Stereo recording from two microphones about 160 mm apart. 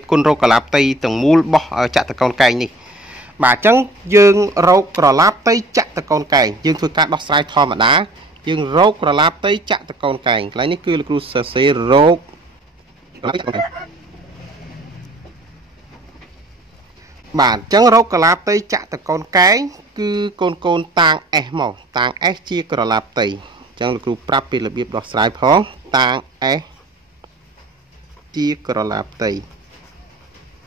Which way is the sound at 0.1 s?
5° right (ahead or behind).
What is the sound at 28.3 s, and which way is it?
Speech, 25° right (ahead or behind).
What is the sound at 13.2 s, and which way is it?
A man's voice, 30° right (ahead or behind).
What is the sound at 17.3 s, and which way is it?
Speech, 25° right (ahead or behind).